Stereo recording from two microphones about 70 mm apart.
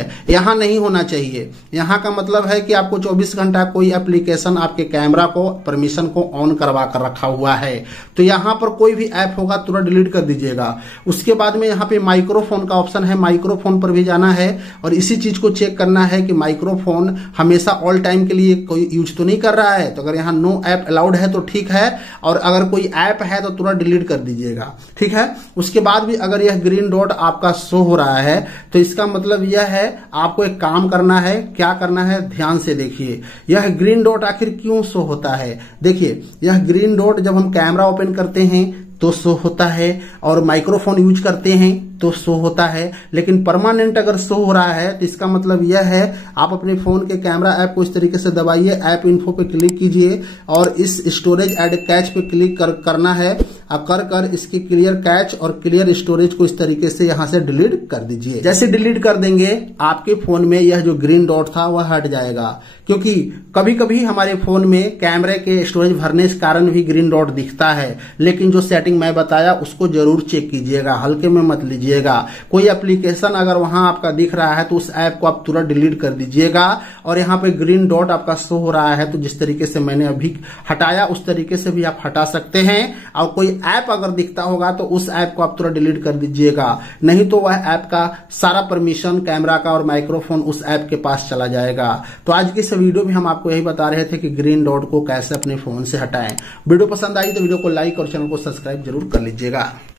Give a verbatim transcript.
यहाँ नहीं होना चाहिए। यहाँ का मतलब है कि आपको चौबीस घंटा कोई एप्लीकेशन आपके कैमरा को परमिशन को ऑन करवा कर रखा हुआ है, तो यहाँ पर कोई भी ऐप होगा तुरंत डिलीट कर दीजिएगा। उसके बाद में यहाँ पे माइक्रोफोन का ऑप्शन है, माइक्रोफोन पर भी जाना है और इसी चीज को चेक करना है कि माइक्रोफोन हमेशा ऑल टाइम के लिए कोई यूज तो नहीं कर रहा है। तो अगर यहाँ नो ऐप अलाउड है तो ठीक है, और अगर कोई ऐप है तो तुरंत डिलीट कर दीजिएगा, ठीक है। उसके बाद भी अगर यह ग्रीन डॉट आपका शो हो रहा है तो इसका मतलब यह है आपको एक काम करना है। क्या करना है, ध्यान से देखिए। यह ग्रीन डॉट आखिर क्यों शो होता है? देखिए, यह ग्रीन डॉट जब हम कैमरा ओपन करते हैं तो शो होता है, और माइक्रोफोन यूज करते हैं तो शो होता है, लेकिन परमानेंट अगर शो हो रहा है तो इसका मतलब यह है आप अपने फोन के कैमरा ऐप को इस तरीके से दबाइए, ऐप इन्फो पे क्लिक कीजिए और इस स्टोरेज एड कैच पे क्लिक कर, करना है और कर कर इसकी क्लियर कैच और क्लियर स्टोरेज को इस तरीके से यहां से डिलीट कर दीजिए। जैसे डिलीट कर देंगे आपके फोन में यह जो ग्रीन डॉट था वह हट जाएगा, क्योंकि कभी कभी हमारे फोन में कैमरे के स्टोरेज भरने के कारण भी ग्रीन डॉट दिखता है, लेकिन जो सेटिंग मैं बताया उसको जरूर चेक कीजिएगा, हल्के में मत लीजिएगा। कोई एप्लीकेशन अगर वहां आपका दिख रहा है तो उस ऐप को आप तुरंत डिलीट कर दीजिएगा, और यहाँ पे ग्रीन डॉट आपका शो हो रहा है तो जिस तरीके से मैंने अभी हटाया उस तरीके से भी आप हटा सकते हैं। और कोई ऐप अगर दिखता होगा तो उस ऐप को आप तुरंत डिलीट कर दीजिएगा, नहीं तो वह ऐप का सारा परमिशन कैमरा का और माइक्रोफोन उस ऐप के पास चला जाएगा। तो आज की इस वीडियो में हम आपको यही बता रहे थे कि ग्रीन डॉट को कैसे अपने फोन से हटाएं। वीडियो पसंद आई तो वीडियो को लाइक और चैनल को सब्सक्राइब जरूर कर लीजिएगा।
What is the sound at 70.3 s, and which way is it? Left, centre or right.
A man's voice, left.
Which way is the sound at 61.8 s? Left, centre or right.
Left.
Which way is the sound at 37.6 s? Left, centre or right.
Left.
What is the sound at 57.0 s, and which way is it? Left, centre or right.
Speech, left.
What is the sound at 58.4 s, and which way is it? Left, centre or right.
Speech, left.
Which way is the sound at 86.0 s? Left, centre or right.
Left.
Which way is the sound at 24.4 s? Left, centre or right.
Left.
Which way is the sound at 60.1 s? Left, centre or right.
Left.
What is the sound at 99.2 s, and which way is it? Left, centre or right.
Speech, left.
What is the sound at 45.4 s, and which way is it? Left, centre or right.
Speech, left.